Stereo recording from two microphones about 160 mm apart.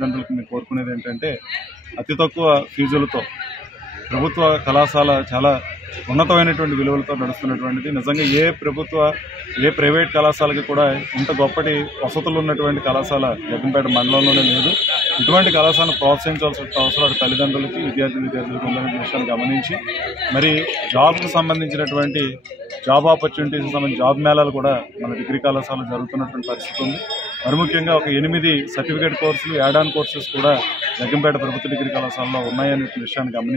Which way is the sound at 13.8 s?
30° right (ahead or behind).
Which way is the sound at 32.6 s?
20° right (ahead or behind).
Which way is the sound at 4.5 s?
20° right (ahead or behind).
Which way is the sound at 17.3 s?
25° right (ahead or behind).